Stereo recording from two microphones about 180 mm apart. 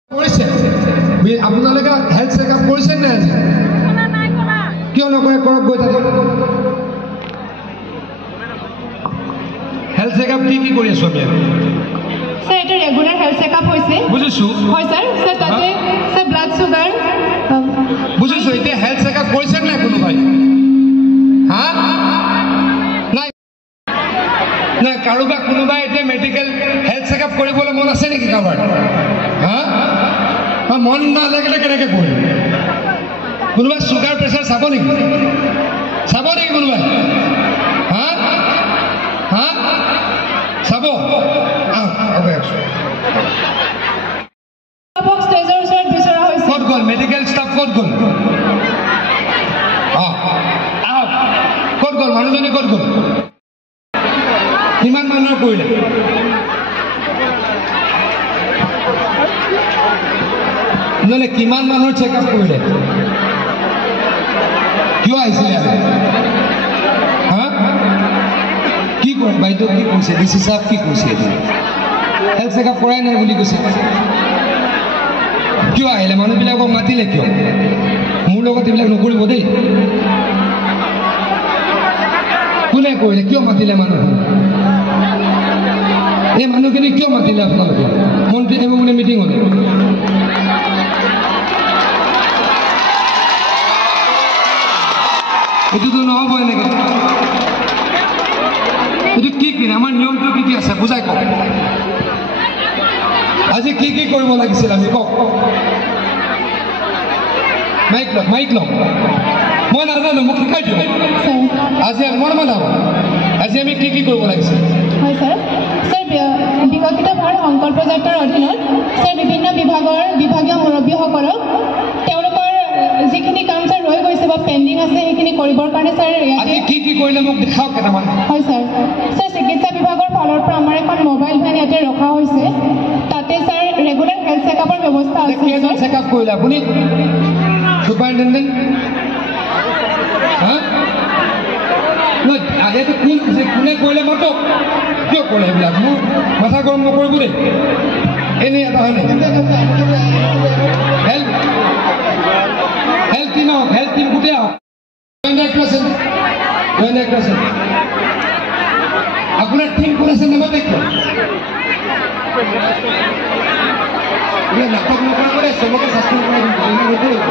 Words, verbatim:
কৰিছে আপোনালোকে health checkup কৰিছে নে আজি কিয় নকৰে কৰক গৈ থাকে হেল্থ চেকআপ কি কি কৰি আছো আমি স্যার এটা রেগুলার হেলথ চেকআপ হইছে বুঝিছো হয় স্যার স্যার তাতে স্যার ব্লাড সুগার বুঝিছো এটা হেলথ চেকআপ কৰিছে না কোনো ভাই হ্যাঁ নাই না কাৰোবা কোনোবা এটা মেডিকেল হেলথ চেকআপ কৰিবলৈ মন আছে নেকি কাৰোবাৰ হ্যাঁ মন না লাগিলে কেনেকৈ কৰিম কোনোবা সুগাৰ প্ৰেছাৰ চাব নেকি চাব নেকি কোনোবা হ্যাঁ হ্যাঁ চাব মেডিকেল স্টাফ ক'ত গ'ল ক'ত গ'ল মানুহজনী ক'ত গ'ল কিমান মানুহৰ কৰিলে নহ'লে কিমান মানুহৰ চেক আপ কৰিলে কিয় আহিছিলে হা কি কৰে বাইদেউ কি কৈছে ডি চি সাহেব কি কৈছে হেল্থ চেক আপ কৰাই নাই বুলি কৈছে কিয় আহিলে মানুহবিলাকক মাতিলে কিয় মোৰ লগত এইবিলাক নকৰিব দেই কোনে কৰিলে কিয় মাতিলে মানুহ এই মানুহখিনি কিয় মাতিলে আপোনালোকে মন্ত্ৰী এম এল এ মিটিং হ'লে এইটোতো নহ'ব এনেকৈ এইটো কি কি আমাৰ নিয়মটো কি কি আছে বুজাই কওক আজি কি কি কৰিব লাগিছিল আমি কওক মাইক লওক মাইক লওক মই নাজানো মোক শিকাই দিয়ক আজি মই নাজানো আজি আমি কি কি কৰিব লাগিছিল হয় স্যার স্যার বিকশিত ভাৰত সংকল্প যাত্ৰাৰ অধীনত স্যাৰ বিভিন্ন বিভাগৰ বিভাগীয় মুৰব্বীসকলক তেওঁলোকৰ যিখিনি কাম স্যাৰ ৰৈ গৈছে বা পেণ্ডিং আছে সেইখিনি কৰিবৰ কাৰণে স্যাৰ আজি কি কি কৰিলে মোক দেখাওক কেইটামান হয় স্যাৰ স্যাৰ চিকিৎসা বিভাগৰ ফালৰ পৰা আমাৰ এখন মোবাইল ভেন ইয়াতে ৰখা হৈছে তাতে স্যাৰ ৰেগুলাৰ হেল্থ চেকআপৰ ব্যৱস্থা আছে কেইজন চেকআপ কৰিলে আপুনি সুপাৰিনটেণ্ডেণ্ট হা আগেতো কোন যে কোনে কৰিলে মাতক কিয় কৰিলে এইবিলাক মোৰ মাথা গৰম নকৰিব দেই এনেই এটা হয়নে হেল্থ হেল্থ টিম হওক হেল্থ টিম গোটেই হওক আপোনাৰ টিম কোন আছে নাম দেখো নাটক নকৰা চবকে শাস্তি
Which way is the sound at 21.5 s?
55° right (ahead or behind).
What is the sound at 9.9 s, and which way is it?
A man's voice, 40° right (ahead or behind).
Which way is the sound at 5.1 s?
35° right (ahead or behind).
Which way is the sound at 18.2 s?
50° right (ahead or behind).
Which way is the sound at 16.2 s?
50° right (ahead or behind).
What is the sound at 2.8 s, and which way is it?
A man's voice, 75° right (ahead or behind).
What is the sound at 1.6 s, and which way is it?
A woman's voice, 35° right (ahead or behind).